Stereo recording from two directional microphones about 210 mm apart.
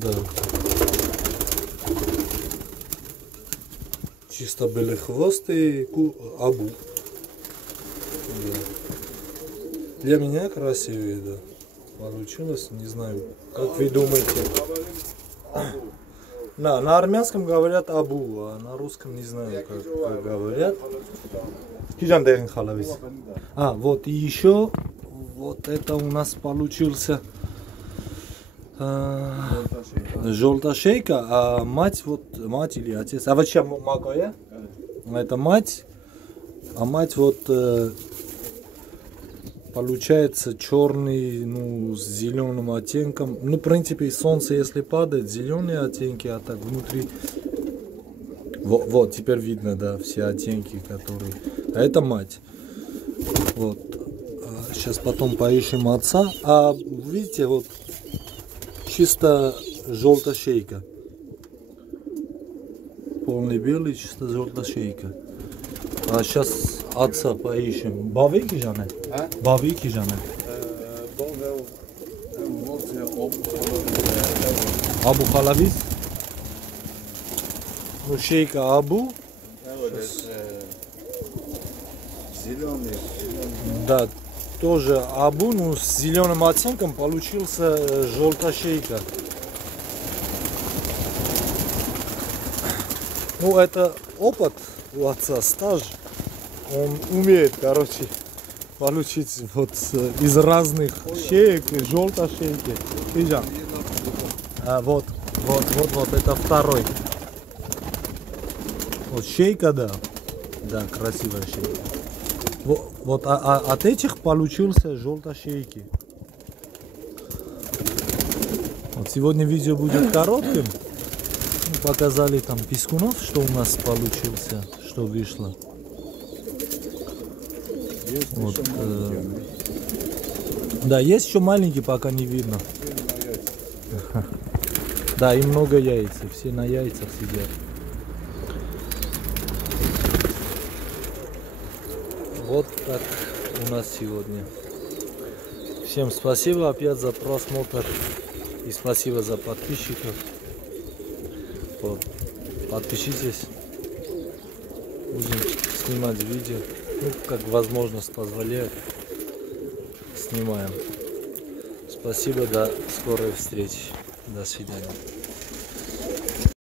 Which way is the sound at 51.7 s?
10° right (ahead or behind).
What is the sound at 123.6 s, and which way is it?
Speech, 15° right (ahead or behind).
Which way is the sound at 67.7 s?
10° left (ahead or behind).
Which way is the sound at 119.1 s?
5° right (ahead or behind).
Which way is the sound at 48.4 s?
10° right (ahead or behind).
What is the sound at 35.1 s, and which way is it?
Speech, 5° right (ahead or behind).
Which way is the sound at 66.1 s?
5° right (ahead or behind).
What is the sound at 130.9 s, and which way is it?
Speech, 15° right (ahead or behind).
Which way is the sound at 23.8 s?
5° left (ahead or behind).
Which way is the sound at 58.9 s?
10° right (ahead or behind).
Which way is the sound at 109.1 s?
Centre (ahead or behind).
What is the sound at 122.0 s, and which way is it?
Speech, 25° right (ahead or behind).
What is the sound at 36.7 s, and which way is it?
Speech, 10° right (ahead or behind).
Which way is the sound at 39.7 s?
5° right (ahead or behind).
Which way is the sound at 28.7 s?
5° left (ahead or behind).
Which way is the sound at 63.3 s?
15° right (ahead or behind).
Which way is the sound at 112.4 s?
5° right (ahead or behind).